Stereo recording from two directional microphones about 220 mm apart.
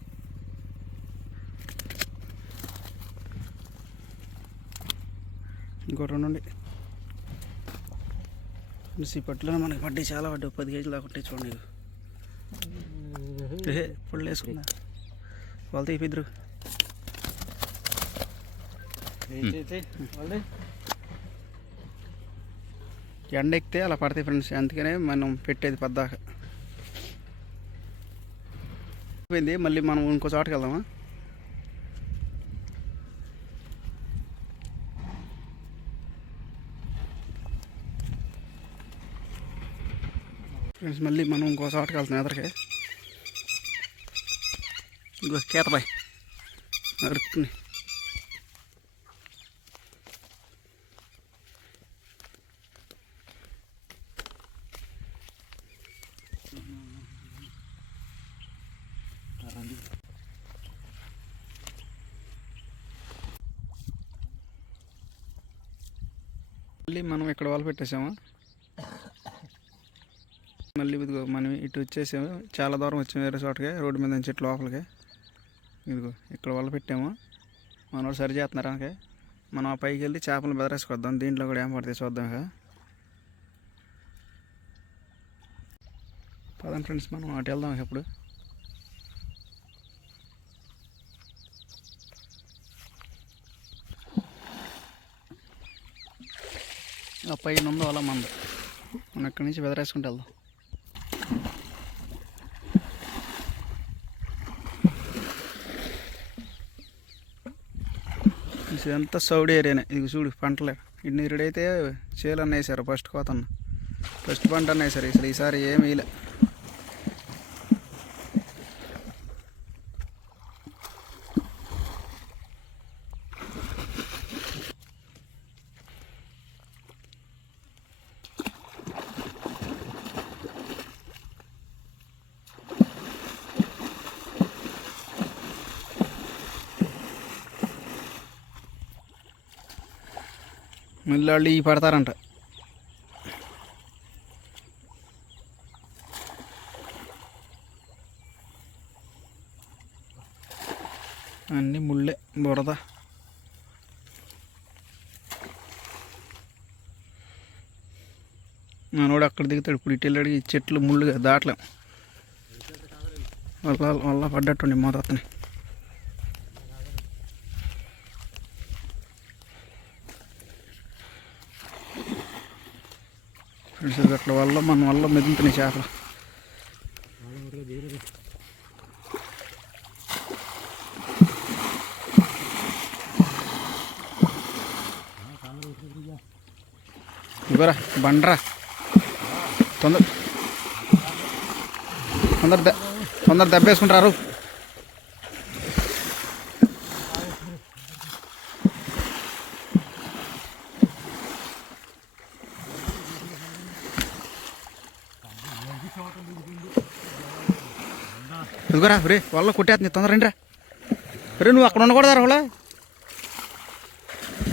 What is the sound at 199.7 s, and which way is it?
Boat, centre (ahead or behind).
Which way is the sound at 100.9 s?
15° right (ahead or behind).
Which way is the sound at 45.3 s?
5° right (ahead or behind).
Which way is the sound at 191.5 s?
10° right (ahead or behind).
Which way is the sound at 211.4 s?
5° right (ahead or behind).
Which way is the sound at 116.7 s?
45° left (ahead or behind).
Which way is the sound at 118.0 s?
30° left (ahead or behind).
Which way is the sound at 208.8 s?
Centre (ahead or behind).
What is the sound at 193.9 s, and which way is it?
Speech, 35° left (ahead or behind).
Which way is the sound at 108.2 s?
25° left (ahead or behind).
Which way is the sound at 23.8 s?
5° right (ahead or behind).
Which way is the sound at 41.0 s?
10° right (ahead or behind).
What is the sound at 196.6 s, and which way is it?
Rowboat, 25° right (ahead or behind).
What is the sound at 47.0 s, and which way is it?
Speech, 5° left (ahead or behind).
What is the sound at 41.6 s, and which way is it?
Speech, 5° left (ahead or behind).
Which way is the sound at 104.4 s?
35° right (ahead or behind).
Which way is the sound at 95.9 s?
45° right (ahead or behind).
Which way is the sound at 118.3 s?
45° left (ahead or behind).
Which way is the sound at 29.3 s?
Centre (ahead or behind).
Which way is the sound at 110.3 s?
Centre (ahead or behind).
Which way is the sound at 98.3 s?
50° right (ahead or behind).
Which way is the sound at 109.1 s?
10° right (ahead or behind).